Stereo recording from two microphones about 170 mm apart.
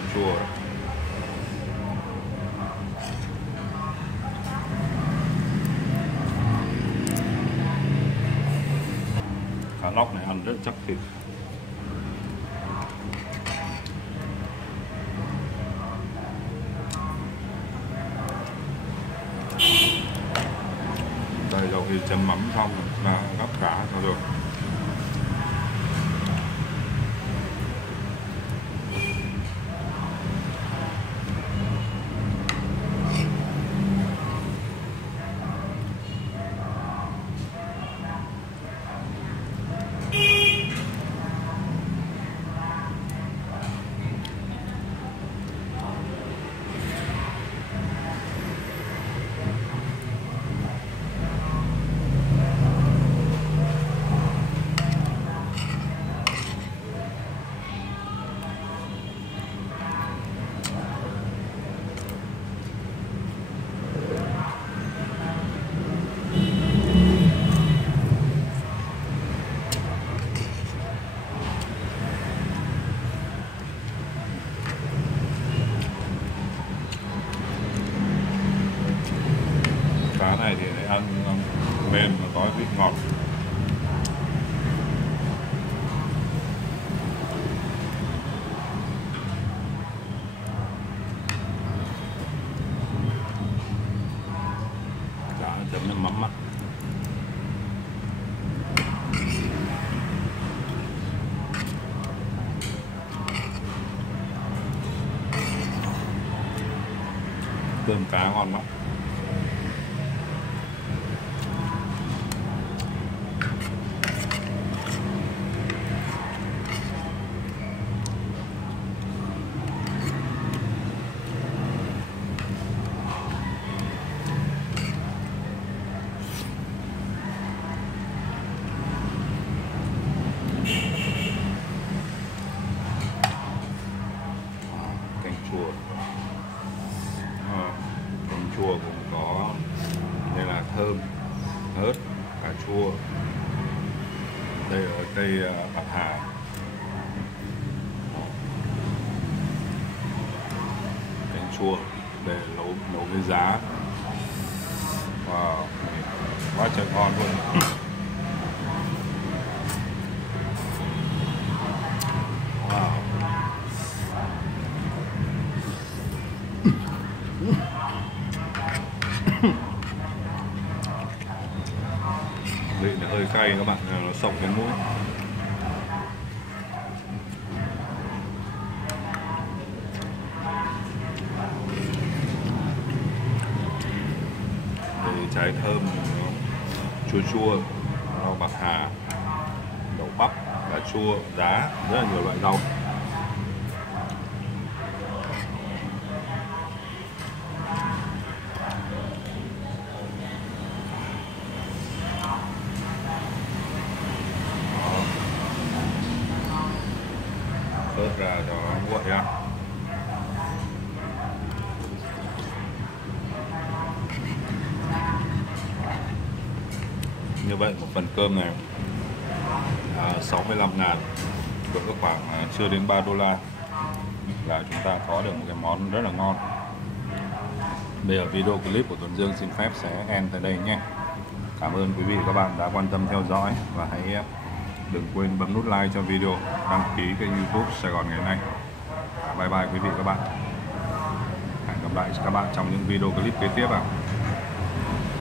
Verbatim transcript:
chua. Cá lóc này ăn rất chắc thịt. Đây sau khi chấm mắm xong là gắp cá cho được. Cá này thì lại ăn mềm và có vị ngọt. Cá chấm với mắm mặn. Cơm cá ngon lắm. Chua cũng có đây là thơm, ớt, cà chua. Đây ở cây bạc hà. Canh chua để nấu nấu với giá. Wow, quá trời ngon luôn. Wow. Vị nó hơi cay các bạn, nó sộc cái mũi. Đây trái thơm, chua chua, rau bạc hà, đậu bắp, cà chua, giá, rất là nhiều loại rau. Vớt ra cho nó nguội ra. Như vậy một phần cơm này à, sáu mươi lăm ngàn, cỡ khoảng à, chưa đến ba đô la là chúng ta có được một cái món rất là ngon. Bây giờ video clip của Tuấn Dương xin phép sẽ end tại đây nhé. Cảm ơn quý vị và các bạn đã quan tâm theo dõi và hãy đừng quên bấm nút like cho video, đăng ký kênh YouTube Sài Gòn Ngày Nay. Bye bye quý vị và các bạn. Hẹn gặp lại các bạn trong những video clip kế tiếp ạ.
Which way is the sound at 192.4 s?
35° left (ahead or behind).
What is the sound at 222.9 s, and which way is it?
Speech, 40° left (ahead or behind).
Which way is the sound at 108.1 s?
50° left (ahead or behind).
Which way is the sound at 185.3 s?
55° left (ahead or behind).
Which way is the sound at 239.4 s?
5° left (ahead or behind).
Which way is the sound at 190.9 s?
50° left (ahead or behind).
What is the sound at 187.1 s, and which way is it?
Speech, 50° left (ahead or behind).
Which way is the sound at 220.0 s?
50° left (ahead or behind).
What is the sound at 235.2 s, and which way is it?
Speech, 15° left (ahead or behind).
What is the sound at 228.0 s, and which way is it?
Speech, 35° left (ahead or behind).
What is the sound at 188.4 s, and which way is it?
Speech, 50° left (ahead or behind).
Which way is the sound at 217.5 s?
45° left (ahead or behind).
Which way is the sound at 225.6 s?
35° left (ahead or behind).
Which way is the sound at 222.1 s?
45° left (ahead or behind).